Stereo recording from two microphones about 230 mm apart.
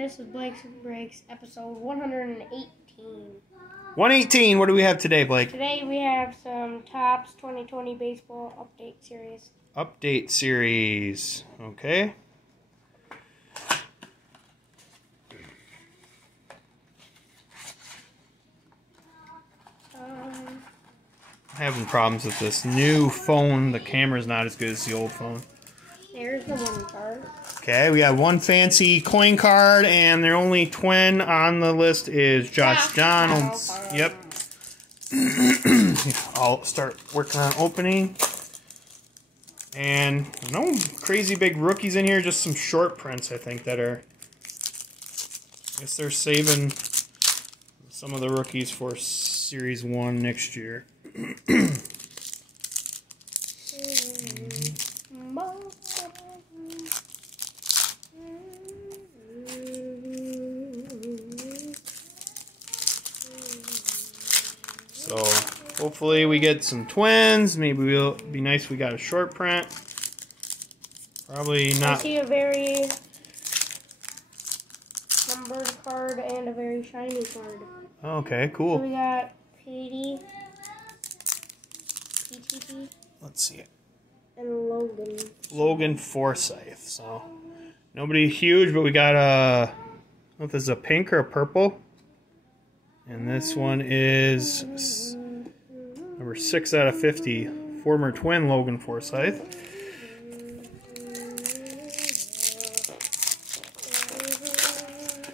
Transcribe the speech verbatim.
This is Blake's Breaks, episode one hundred eighteen. one eighteen, what do we have today, Blake? Today we have some Topps twenty twenty Baseball Update Series. Update Series, okay. Um, Having problems with this new phone. The camera's not as good as the old phone. There's the one card. Okay, we got one fancy coin card, and the only twin on the list is Josh Donalds. Yep. I'll start working on opening. And no crazy big rookies in here, just some short prints, I think, that are... I guess they're saving some of the rookies for Series one next year. So, hopefully we get some twins. Maybe it'll be nice if we got a short print. Probably not. I see a very numbered card and a very shiny card. Okay, cool. So we got P T P. Let's see it. And Logan. Logan Forsythe. So, nobody huge, but we got a... I don't know if this is a pink or a purple. And this one is number six out of fifty, former twin Logan Forsythe.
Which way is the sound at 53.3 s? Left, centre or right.
Centre.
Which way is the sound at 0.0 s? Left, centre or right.
Centre.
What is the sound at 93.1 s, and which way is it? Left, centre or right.
Speech, centre.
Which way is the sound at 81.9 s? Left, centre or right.
Centre.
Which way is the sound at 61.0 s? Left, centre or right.
Centre.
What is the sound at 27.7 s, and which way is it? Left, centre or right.
Speech, centre.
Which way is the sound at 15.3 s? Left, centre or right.
Centre.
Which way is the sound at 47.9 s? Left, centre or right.
Centre.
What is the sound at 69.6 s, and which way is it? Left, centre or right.
Crumpling, centre.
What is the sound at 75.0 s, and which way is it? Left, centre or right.
Crumpling, centre.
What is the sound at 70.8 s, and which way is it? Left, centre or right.
Speech, centre.